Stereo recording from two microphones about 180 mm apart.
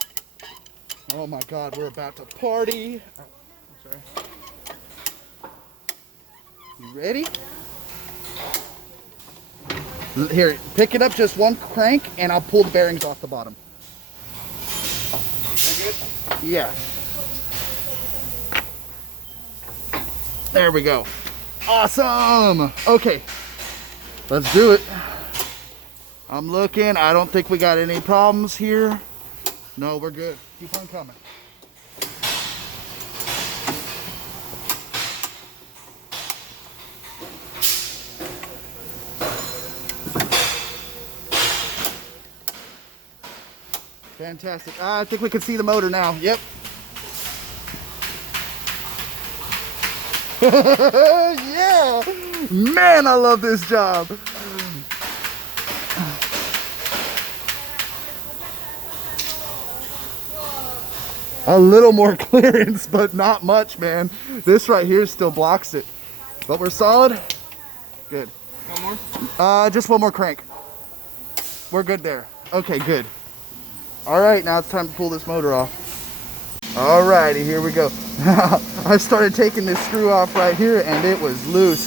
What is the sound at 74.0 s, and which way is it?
Speech, 5° left (ahead or behind).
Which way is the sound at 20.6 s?
70° right (ahead or behind).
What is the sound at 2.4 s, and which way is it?
Speech, 55° right (ahead or behind).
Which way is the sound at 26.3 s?
60° right (ahead or behind).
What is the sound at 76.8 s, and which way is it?
Speech, 5° right (ahead or behind).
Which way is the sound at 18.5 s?
75° left (ahead or behind).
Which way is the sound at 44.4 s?
40° right (ahead or behind).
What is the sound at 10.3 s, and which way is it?
Speech, 45° right (ahead or behind).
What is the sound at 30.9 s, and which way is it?
Speech, 45° right (ahead or behind).